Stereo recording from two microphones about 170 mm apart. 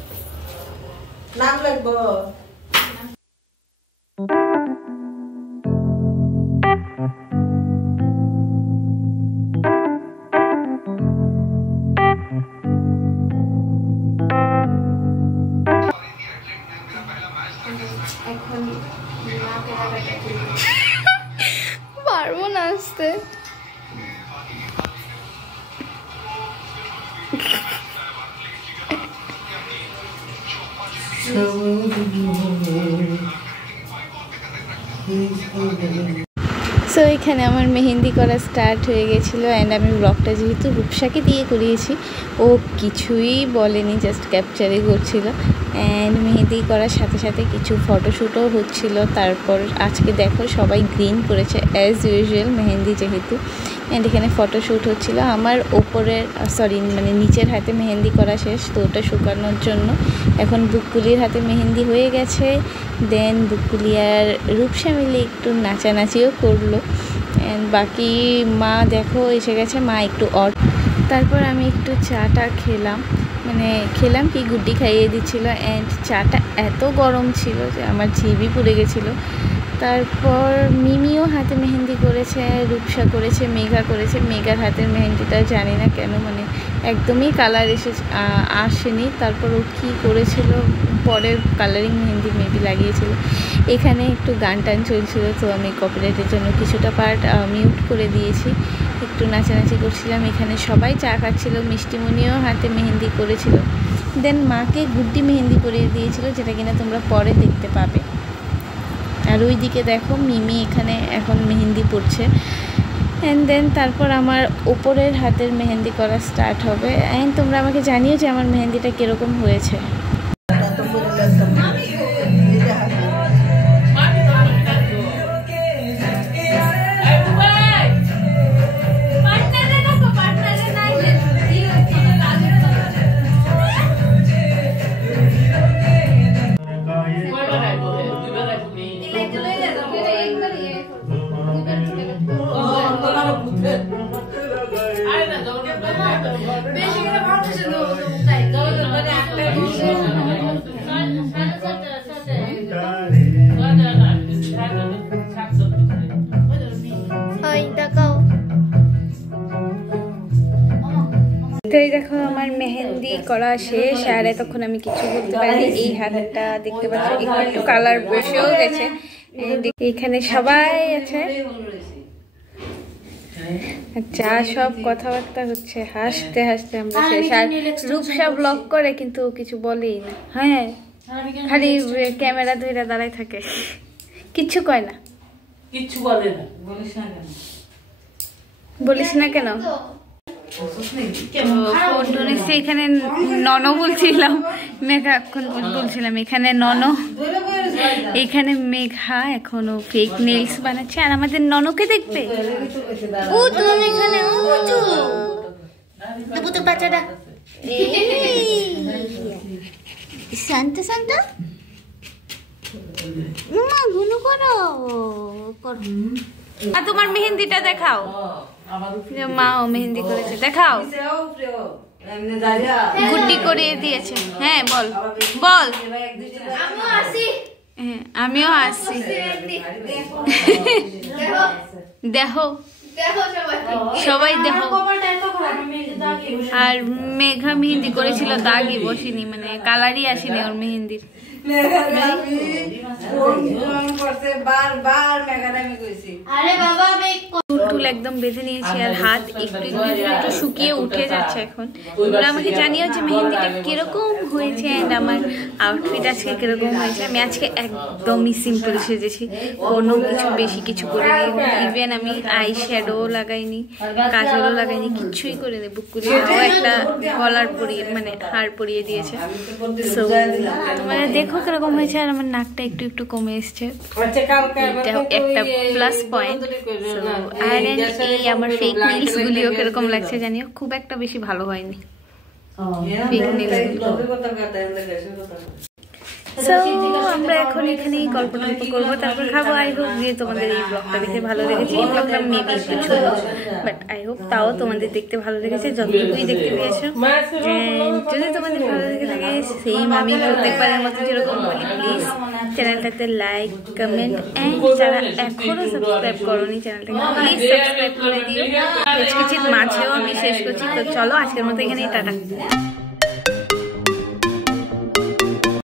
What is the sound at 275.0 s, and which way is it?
A woman's voice, 5° right (ahead or behind).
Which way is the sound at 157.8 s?
90° left.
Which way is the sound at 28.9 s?
Centre (ahead or behind).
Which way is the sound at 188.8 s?
10° right (ahead or behind).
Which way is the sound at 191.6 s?
10° right (ahead or behind).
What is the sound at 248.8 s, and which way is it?
A woman's voice, centre (ahead or behind).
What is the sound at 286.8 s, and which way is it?
A woman's voice, 15° right (ahead or behind).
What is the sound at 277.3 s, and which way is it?
A woman's voice, centre (ahead or behind).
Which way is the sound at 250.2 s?
5° right (ahead or behind).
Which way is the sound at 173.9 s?
5° right (ahead or behind).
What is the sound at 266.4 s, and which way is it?
A woman's voice, 5° right (ahead or behind).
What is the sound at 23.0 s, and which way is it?
Speech, 5° left (ahead or behind).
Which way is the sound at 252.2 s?
Centre (ahead or behind).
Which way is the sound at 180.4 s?
10° right (ahead or behind).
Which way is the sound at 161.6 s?
5° right (ahead or behind).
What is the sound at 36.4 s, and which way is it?
Speech, centre (ahead or behind).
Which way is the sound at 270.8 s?
10° right (ahead or behind).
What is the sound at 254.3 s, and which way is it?
A woman's voice, 5° right (ahead or behind).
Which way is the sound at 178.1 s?
5° right (ahead or behind).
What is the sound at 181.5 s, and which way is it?
A man's voice, 10° right (ahead or behind).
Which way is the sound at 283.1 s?
Centre (ahead or behind).